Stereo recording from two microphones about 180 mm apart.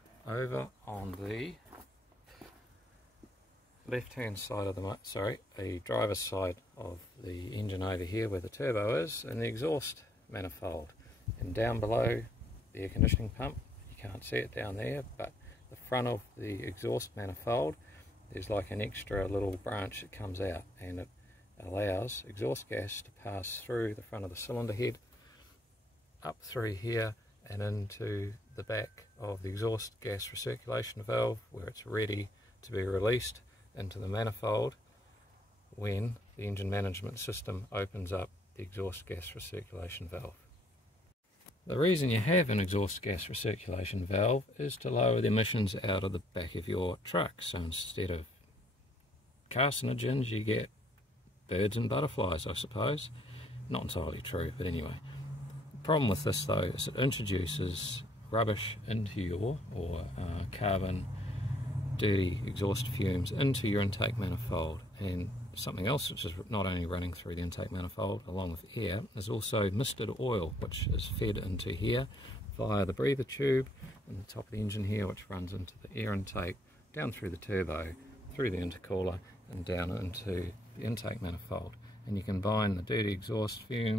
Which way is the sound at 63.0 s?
25° left (ahead or behind).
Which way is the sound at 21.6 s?
15° left (ahead or behind).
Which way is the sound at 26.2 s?
20° left (ahead or behind).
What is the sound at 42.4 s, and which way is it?
Speech, 40° left (ahead or behind).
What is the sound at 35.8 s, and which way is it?
Speech, 15° left (ahead or behind).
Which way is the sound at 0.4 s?
15° left (ahead or behind).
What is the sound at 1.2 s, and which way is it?
Speech, centre (ahead or behind).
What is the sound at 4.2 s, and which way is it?
Speech, 15° left (ahead or behind).